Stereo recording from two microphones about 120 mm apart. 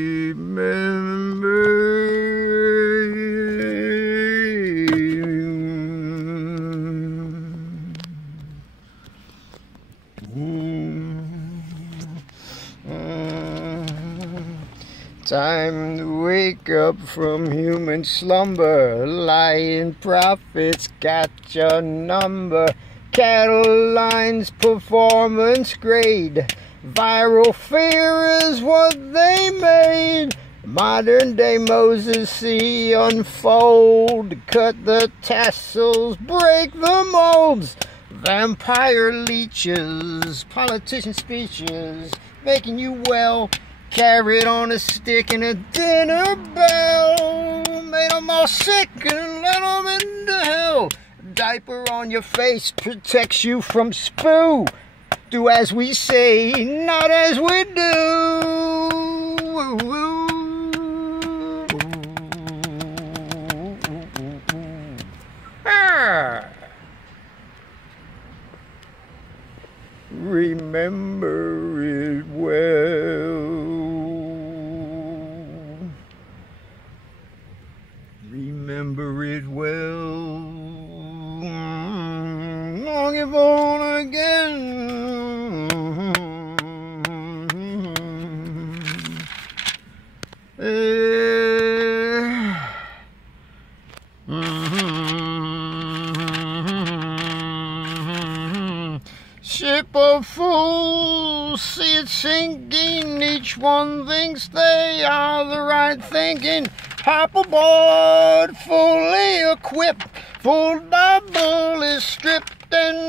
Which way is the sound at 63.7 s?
65° left (ahead or behind).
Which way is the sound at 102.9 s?
Centre (ahead or behind).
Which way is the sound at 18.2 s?
45° left (ahead or behind).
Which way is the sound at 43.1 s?
40° left (ahead or behind).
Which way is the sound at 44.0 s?
40° left (ahead or behind).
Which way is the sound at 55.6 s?
40° left (ahead or behind).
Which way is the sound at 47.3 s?
40° left (ahead or behind).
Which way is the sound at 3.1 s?
25° left (ahead or behind).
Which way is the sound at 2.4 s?
50° left (ahead or behind).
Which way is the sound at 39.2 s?
25° left (ahead or behind).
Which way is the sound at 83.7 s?
35° left (ahead or behind).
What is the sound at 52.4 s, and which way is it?
Speech, 40° left (ahead or behind).